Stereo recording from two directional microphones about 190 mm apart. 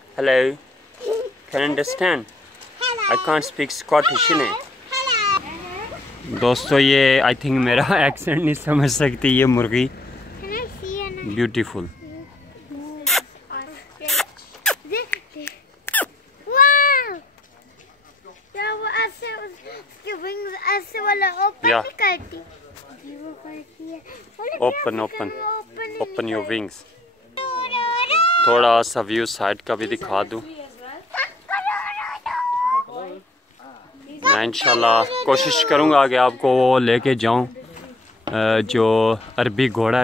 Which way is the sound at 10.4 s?
50° left (ahead or behind).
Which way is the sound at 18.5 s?
60° left (ahead or behind).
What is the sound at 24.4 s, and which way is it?
Speech, 45° left (ahead or behind).